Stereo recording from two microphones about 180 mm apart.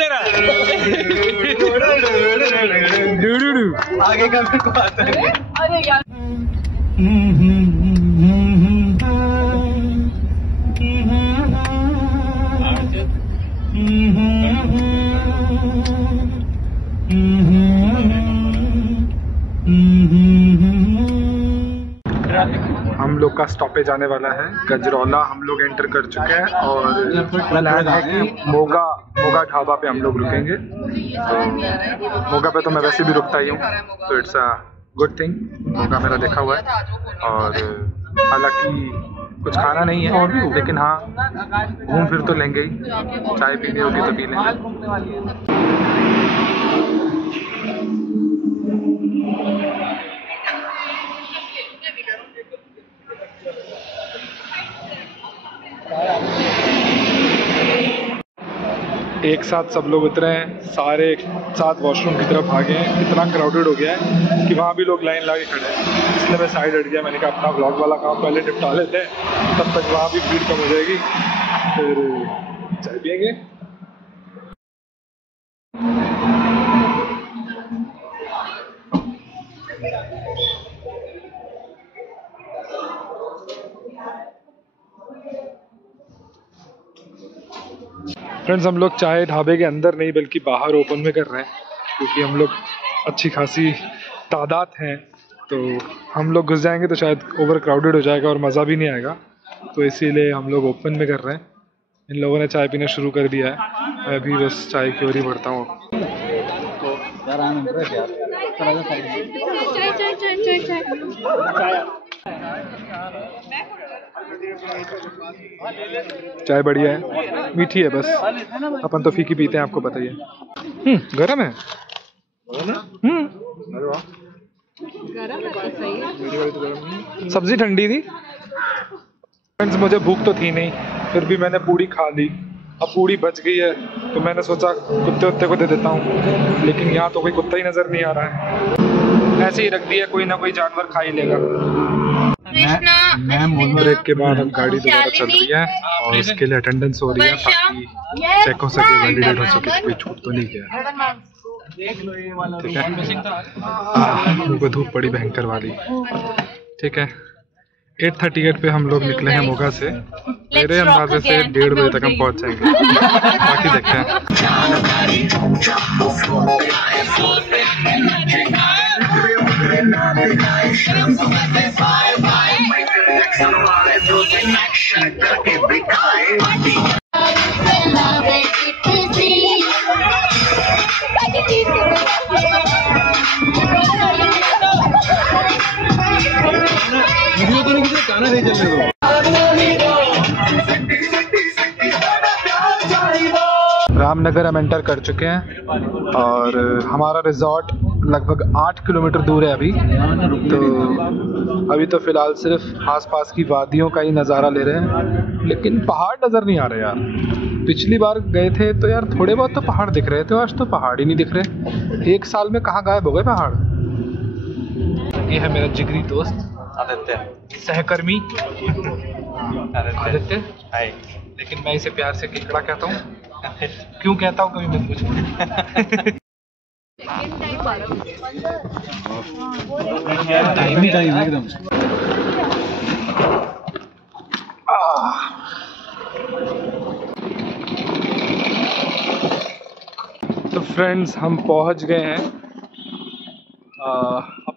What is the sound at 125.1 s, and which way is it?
Speech, 10° right (ahead or behind).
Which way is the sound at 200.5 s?
Centre (ahead or behind).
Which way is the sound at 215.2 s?
5° right (ahead or behind).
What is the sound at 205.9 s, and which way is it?
Speech, centre (ahead or behind).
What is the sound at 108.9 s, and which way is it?
Chatter, 50° left (ahead or behind).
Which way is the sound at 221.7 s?
Centre (ahead or behind).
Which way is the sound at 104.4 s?
5° left (ahead or behind).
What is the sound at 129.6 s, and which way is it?
Speech, 5° left (ahead or behind).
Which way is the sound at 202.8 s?
5° right (ahead or behind).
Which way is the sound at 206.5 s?
20° left (ahead or behind).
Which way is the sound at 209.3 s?
Centre (ahead or behind).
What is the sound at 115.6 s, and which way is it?
A man's voice, 5° left (ahead or behind).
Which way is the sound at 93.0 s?
5° left (ahead or behind).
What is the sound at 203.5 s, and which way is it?
A man's voice, 10° left (ahead or behind).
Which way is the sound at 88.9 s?
5° left (ahead or behind).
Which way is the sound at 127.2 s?
15° left (ahead or behind).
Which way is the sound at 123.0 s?
5° left (ahead or behind).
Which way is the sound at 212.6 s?
Centre (ahead or behind).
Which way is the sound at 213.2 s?
15° left (ahead or behind).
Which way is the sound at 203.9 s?
Centre (ahead or behind).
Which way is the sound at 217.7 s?
5° right (ahead or behind).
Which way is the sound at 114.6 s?
35° left (ahead or behind).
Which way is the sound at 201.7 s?
15° left (ahead or behind).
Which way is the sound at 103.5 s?
90° left.